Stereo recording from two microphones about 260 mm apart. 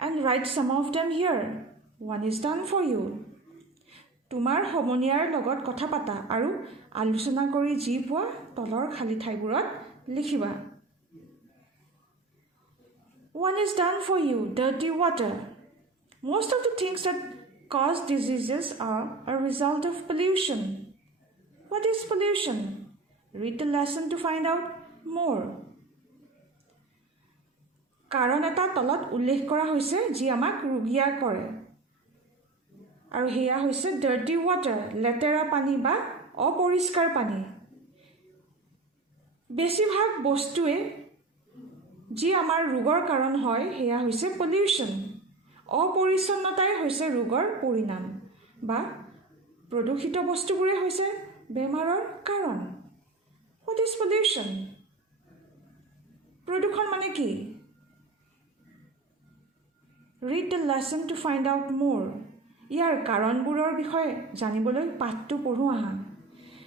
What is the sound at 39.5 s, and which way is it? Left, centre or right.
A woman's voice, right.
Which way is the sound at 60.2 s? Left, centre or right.
Right.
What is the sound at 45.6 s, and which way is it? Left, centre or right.
A woman's voice, right.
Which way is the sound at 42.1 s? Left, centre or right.
Right.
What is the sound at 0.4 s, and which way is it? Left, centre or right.
A woman's voice, right.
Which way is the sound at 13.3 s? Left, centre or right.
Right.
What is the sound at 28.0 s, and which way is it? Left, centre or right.
A woman's voice, right.